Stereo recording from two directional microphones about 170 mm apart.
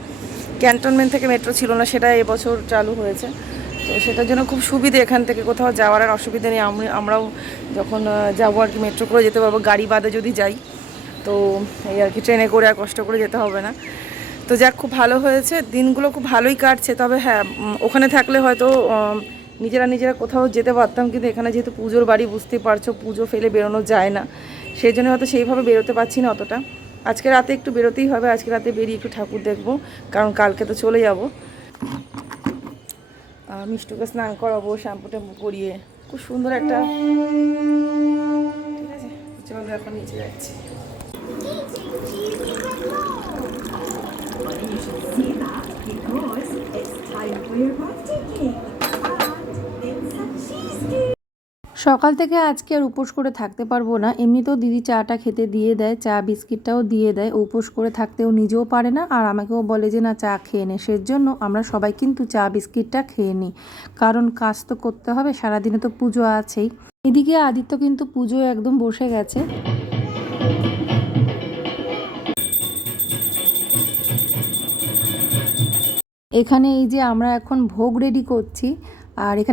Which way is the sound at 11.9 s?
5° right (ahead or behind).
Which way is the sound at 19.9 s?
5° right (ahead or behind).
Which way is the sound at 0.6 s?
10° right (ahead or behind).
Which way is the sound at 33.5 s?
15° right (ahead or behind).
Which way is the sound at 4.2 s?
5° right (ahead or behind).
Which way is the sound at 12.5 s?
15° right (ahead or behind).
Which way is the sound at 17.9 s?
5° right (ahead or behind).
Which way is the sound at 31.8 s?
20° right (ahead or behind).